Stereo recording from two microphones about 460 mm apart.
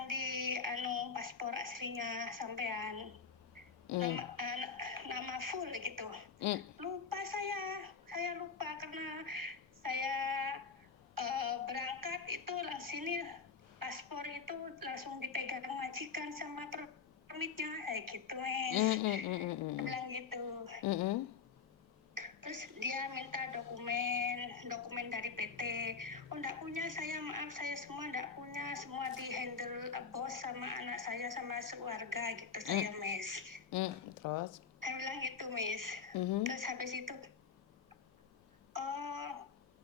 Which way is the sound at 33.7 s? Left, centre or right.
Left.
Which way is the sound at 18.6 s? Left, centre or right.
Right.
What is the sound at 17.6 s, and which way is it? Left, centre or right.
A woman's voice, right.